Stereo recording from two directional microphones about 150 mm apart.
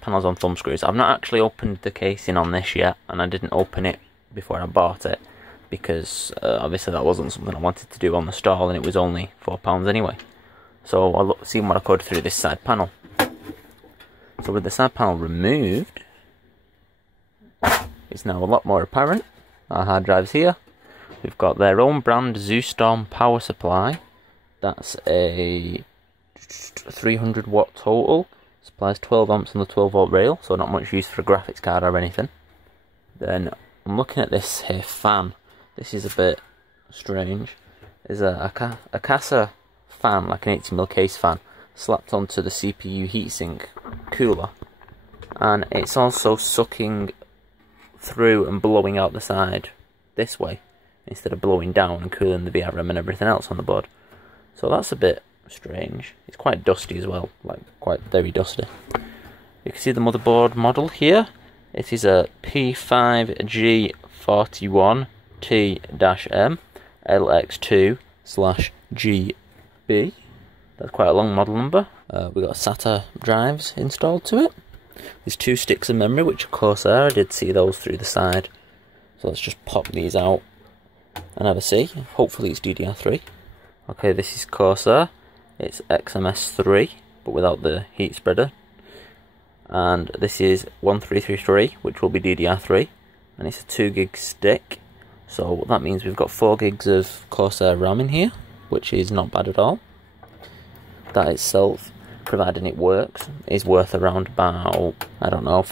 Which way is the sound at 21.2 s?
5° right (ahead or behind).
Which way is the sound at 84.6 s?
10° right (ahead or behind).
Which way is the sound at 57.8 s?
30° right (ahead or behind).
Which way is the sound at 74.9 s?
55° right (ahead or behind).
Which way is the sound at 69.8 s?
30° right (ahead or behind).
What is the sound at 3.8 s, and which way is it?
Speech, 10° right (ahead or behind).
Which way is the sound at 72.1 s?
50° right (ahead or behind).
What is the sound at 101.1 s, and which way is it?
Speech, 25° right (ahead or behind).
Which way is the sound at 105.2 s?
25° right (ahead or behind).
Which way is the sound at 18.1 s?
25° right (ahead or behind).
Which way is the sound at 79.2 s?
40° right (ahead or behind).